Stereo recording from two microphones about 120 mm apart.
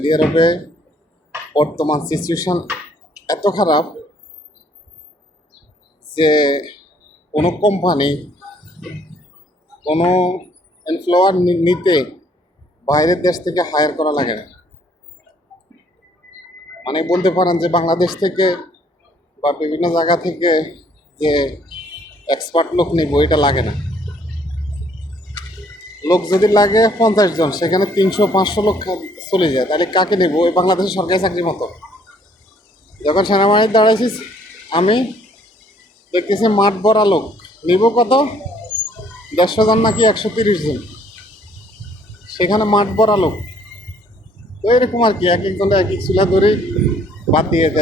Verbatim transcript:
Saudi আরবে বর্তমান situation এত খারাপ যে কোনো কোম্পানি কোনো এমপ্লয়ার নিতে বাইরের দেশ থেকে হায়ার করা লাগে না। মানে বলতে পারেন যে বাংলাদেশ থেকে বা বিভিন্ন জায়গা থেকে যে এক্সপার্ট লোক নিব এটা লাগে না। লোক যদি লাগে পঞ্চাশ জন, সেখানে তিনশো পাঁচশো লোক চলে যায়, তাহলে কাকে নেব? ওই বাংলাদেশের সরকারি চাকরির মতো। যখন সেনাবাহিনীতে দাঁড়াইছি আমি দেখতেছি মাঠ ভরা লোক, নিব কত? দেড়শো জন নাকি একশো তিরিশ জন, সেখানে মাঠ ভরা লোক। তো এরকম আর কি, এক একজনে এক এক চুলা ধরে বাদ দিয়ে দেয়।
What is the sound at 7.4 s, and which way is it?
Speech, 60° left (ahead or behind).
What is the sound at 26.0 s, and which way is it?
A man's voice, 30° left (ahead or behind).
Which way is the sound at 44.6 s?
45° left (ahead or behind).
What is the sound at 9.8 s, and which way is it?
Speech, 60° left (ahead or behind).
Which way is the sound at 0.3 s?
40° left (ahead or behind).